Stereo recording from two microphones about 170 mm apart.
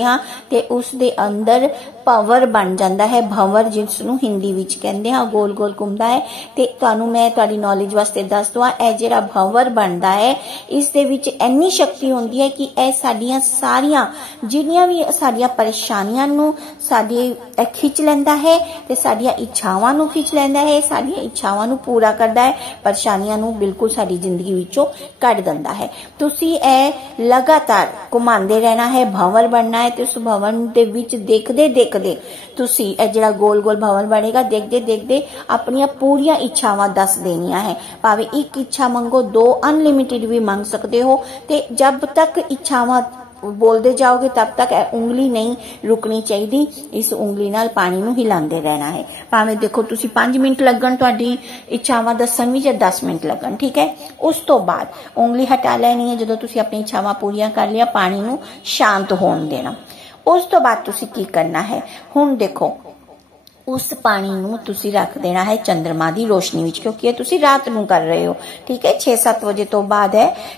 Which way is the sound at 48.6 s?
15° left (ahead or behind).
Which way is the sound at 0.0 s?
Centre (ahead or behind).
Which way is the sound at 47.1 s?
Centre (ahead or behind).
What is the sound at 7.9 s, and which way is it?
A woman's voice, 5° right (ahead or behind).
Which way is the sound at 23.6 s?
10° right (ahead or behind).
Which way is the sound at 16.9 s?
Centre (ahead or behind).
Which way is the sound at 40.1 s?
Centre (ahead or behind).